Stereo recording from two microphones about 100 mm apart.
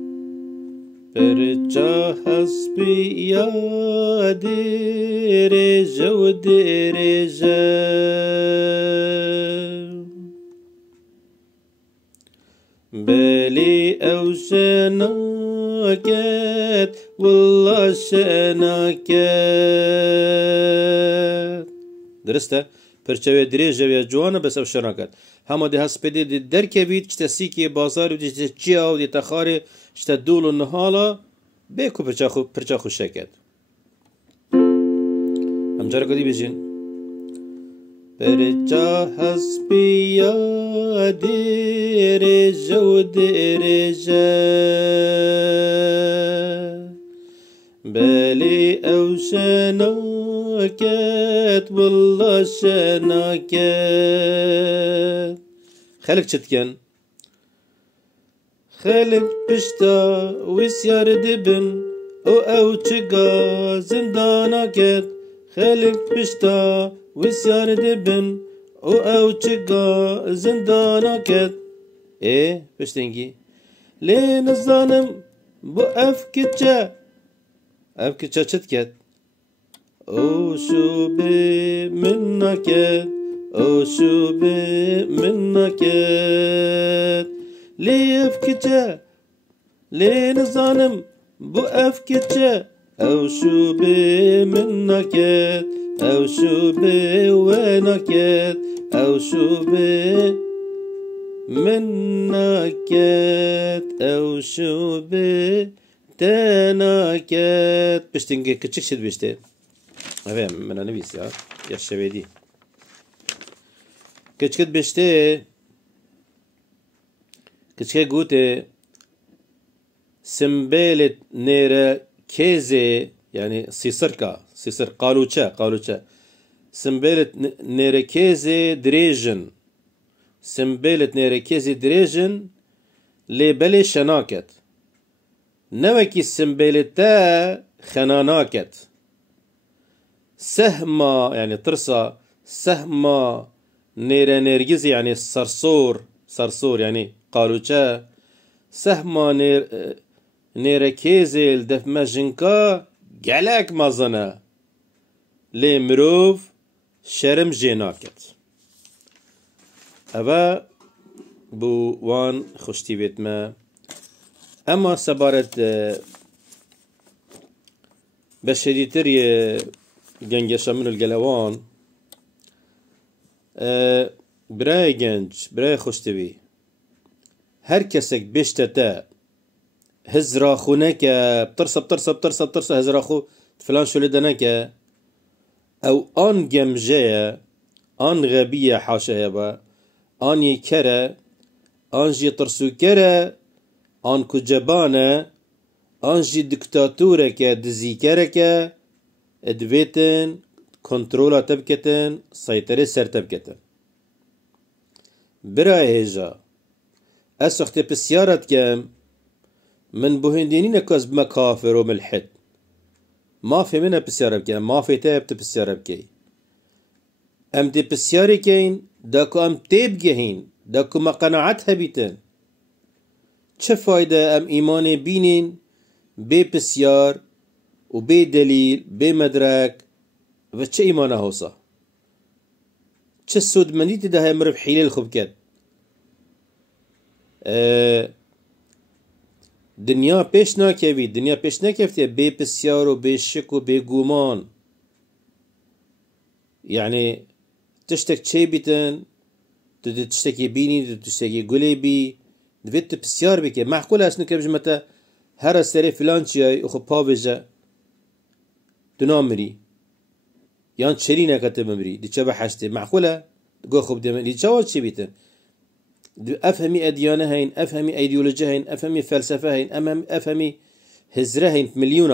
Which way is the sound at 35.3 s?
35° right (ahead or behind).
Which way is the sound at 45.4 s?
35° right (ahead or behind).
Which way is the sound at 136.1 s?
30° right (ahead or behind).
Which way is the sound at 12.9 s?
30° right (ahead or behind).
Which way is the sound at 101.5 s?
30° right (ahead or behind).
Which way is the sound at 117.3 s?
30° right (ahead or behind).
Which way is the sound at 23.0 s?
35° right (ahead or behind).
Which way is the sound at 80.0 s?
35° right (ahead or behind).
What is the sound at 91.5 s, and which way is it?
Speech, 35° right (ahead or behind).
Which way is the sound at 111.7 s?
30° right (ahead or behind).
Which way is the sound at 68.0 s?
35° right (ahead or behind).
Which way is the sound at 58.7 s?
35° right (ahead or behind).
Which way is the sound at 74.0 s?
30° right (ahead or behind).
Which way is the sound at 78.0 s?
35° right (ahead or behind).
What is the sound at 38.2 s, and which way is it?
Speech, 35° right (ahead or behind).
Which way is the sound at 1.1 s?
30° right (ahead or behind).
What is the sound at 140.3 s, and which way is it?
Speech, 30° right (ahead or behind).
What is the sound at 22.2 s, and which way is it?
Speech, 35° right (ahead or behind).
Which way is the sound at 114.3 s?
35° right (ahead or behind).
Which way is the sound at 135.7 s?
30° right (ahead or behind).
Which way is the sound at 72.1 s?
35° right (ahead or behind).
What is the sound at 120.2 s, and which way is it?
Speech, 30° right (ahead or behind).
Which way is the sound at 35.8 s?
40° right (ahead or behind).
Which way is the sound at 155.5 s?
25° right (ahead or behind).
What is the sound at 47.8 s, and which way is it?
Mantra, 30° right (ahead or behind).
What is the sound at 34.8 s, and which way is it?
Keyboard, 5° right (ahead or behind).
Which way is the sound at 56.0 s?
35° right (ahead or behind).